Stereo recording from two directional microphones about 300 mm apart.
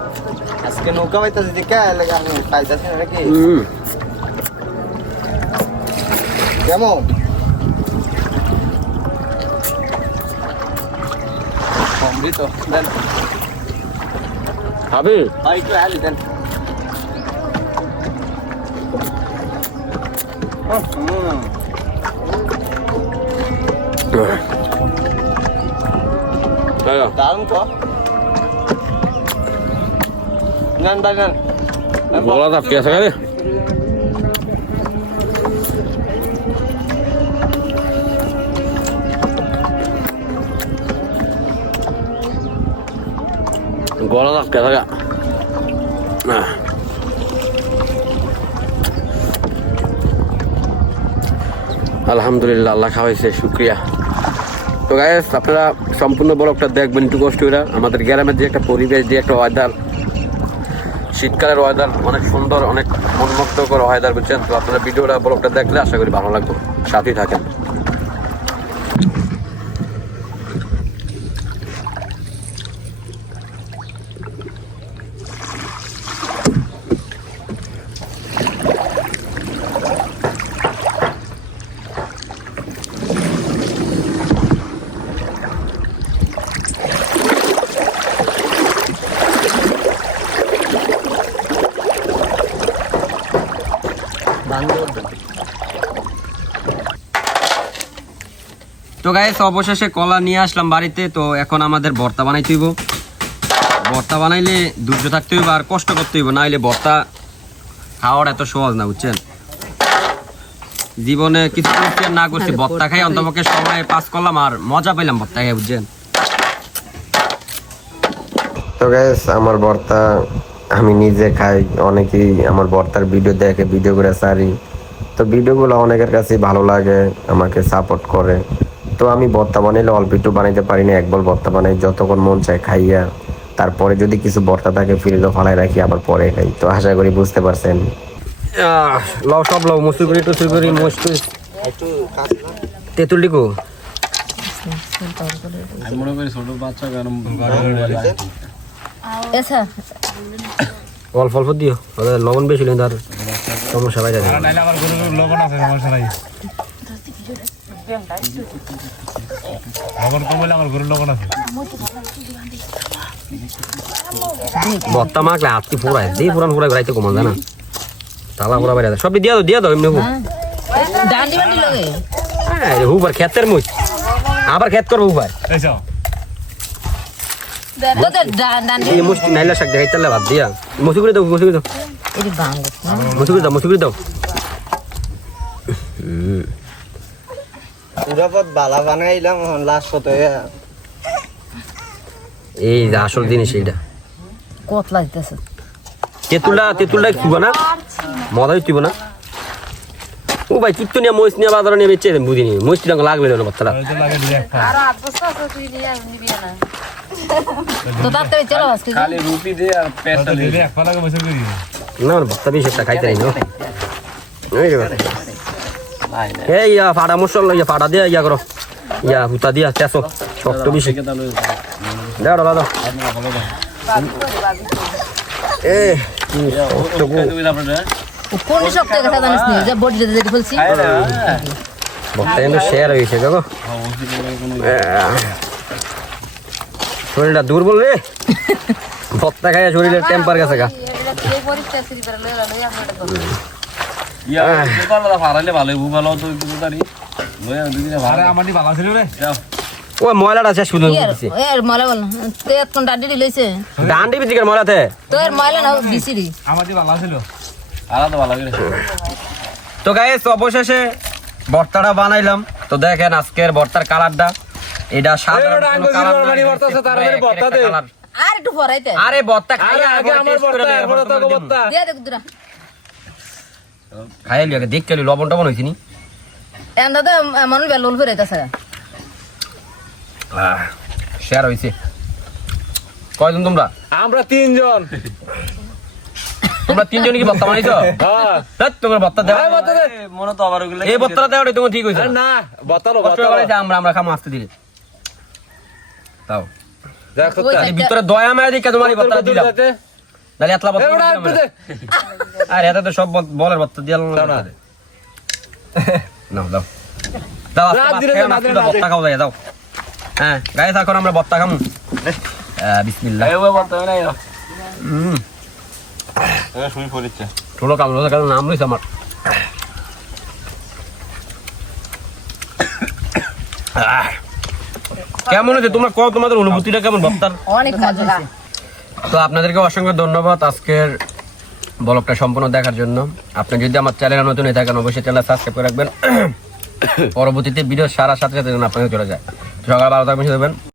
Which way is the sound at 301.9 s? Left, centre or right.
Centre.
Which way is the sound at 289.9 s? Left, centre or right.
Centre.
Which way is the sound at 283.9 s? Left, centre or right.
Left.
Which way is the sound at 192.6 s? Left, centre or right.
Centre.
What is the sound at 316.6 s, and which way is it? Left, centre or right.
Speech, centre.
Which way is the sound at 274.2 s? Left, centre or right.
Centre.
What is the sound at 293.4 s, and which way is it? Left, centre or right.
A man's voice, centre.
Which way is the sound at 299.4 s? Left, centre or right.
Left.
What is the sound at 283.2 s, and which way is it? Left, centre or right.
A man's voice, centre.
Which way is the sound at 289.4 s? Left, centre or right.
Left.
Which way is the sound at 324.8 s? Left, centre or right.
Centre.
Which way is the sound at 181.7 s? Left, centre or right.
Centre.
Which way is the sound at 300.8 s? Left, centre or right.
Left.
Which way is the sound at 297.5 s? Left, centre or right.
Centre.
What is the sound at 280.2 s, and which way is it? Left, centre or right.
A man's voice, centre.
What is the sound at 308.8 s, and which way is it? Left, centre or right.
Speech, centre.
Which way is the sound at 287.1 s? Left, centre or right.
Centre.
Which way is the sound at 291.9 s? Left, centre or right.
Left.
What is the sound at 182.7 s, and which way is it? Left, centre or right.
Speech, centre.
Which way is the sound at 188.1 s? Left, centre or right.
Right.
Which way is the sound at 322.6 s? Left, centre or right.
Centre.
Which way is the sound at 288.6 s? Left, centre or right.
Centre.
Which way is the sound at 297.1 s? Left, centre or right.
Left.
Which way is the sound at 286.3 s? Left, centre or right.
Centre.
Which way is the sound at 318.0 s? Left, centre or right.
Centre.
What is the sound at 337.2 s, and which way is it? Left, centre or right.
Speech, centre.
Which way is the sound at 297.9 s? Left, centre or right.
Centre.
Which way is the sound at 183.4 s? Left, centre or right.
Centre.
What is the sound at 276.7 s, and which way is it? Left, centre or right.
A man's voice, centre.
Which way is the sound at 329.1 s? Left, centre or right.
Centre.